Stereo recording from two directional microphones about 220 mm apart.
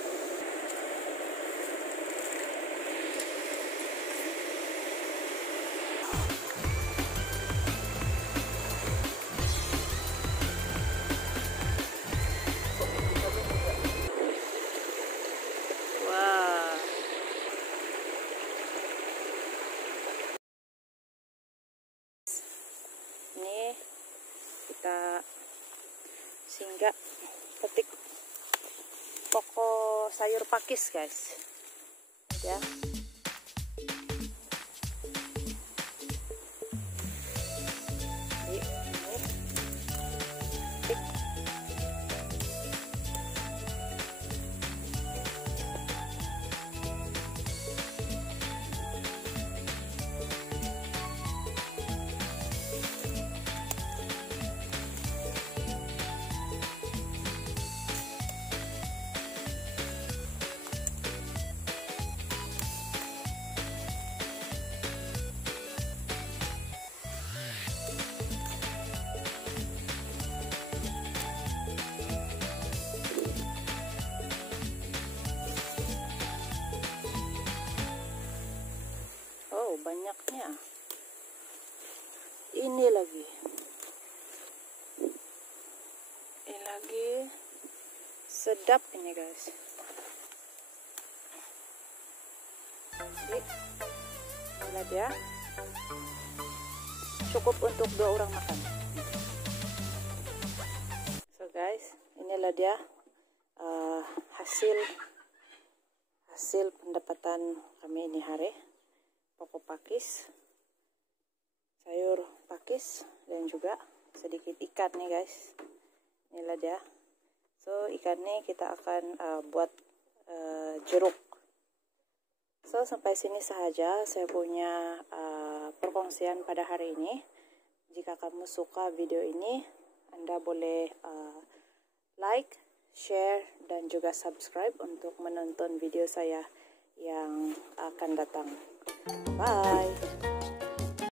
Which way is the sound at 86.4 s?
Centre (ahead or behind).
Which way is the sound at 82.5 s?
15° right (ahead or behind).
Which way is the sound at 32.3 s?
Centre (ahead or behind).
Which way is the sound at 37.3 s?
Centre (ahead or behind).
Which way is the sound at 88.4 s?
40° right (ahead or behind).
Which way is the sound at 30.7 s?
Centre (ahead or behind).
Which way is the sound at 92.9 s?
Centre (ahead or behind).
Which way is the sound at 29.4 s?
Centre (ahead or behind).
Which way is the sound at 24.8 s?
55° right (ahead or behind).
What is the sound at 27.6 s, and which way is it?
Speech, 30° right (ahead or behind).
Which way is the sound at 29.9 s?
15° left (ahead or behind).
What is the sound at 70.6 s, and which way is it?
Music, centre (ahead or behind).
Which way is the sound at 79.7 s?
Centre (ahead or behind).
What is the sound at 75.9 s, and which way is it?
Music, centre (ahead or behind).